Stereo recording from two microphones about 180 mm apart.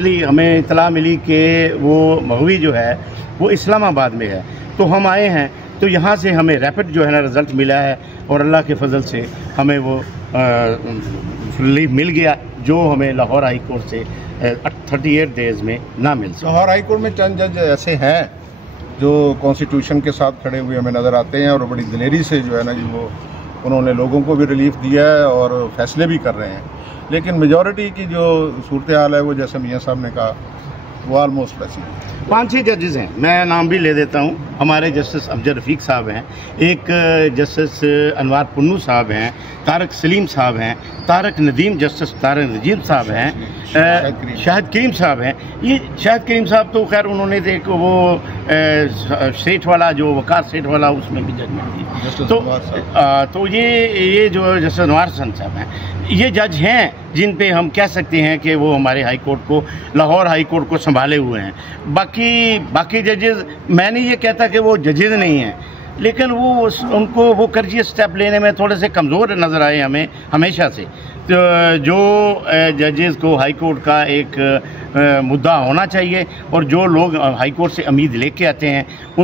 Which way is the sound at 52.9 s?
5° right (ahead or behind).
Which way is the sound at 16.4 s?
45° right (ahead or behind).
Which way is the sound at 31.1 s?
25° right (ahead or behind).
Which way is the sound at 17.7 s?
15° right (ahead or behind).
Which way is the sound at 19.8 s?
10° right (ahead or behind).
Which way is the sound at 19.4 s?
10° right (ahead or behind).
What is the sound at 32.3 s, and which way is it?
A man's voice, 15° left (ahead or behind).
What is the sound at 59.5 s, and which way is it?
A man's voice, 5° right (ahead or behind).